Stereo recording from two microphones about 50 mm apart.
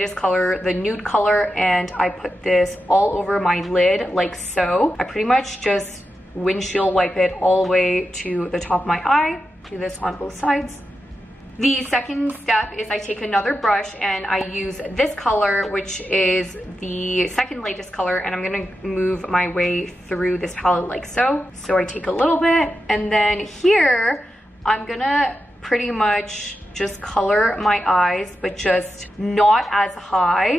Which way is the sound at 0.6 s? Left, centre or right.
Left.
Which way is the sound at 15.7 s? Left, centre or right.
Centre.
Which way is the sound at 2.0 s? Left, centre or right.
Centre.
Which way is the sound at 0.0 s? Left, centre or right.
Centre.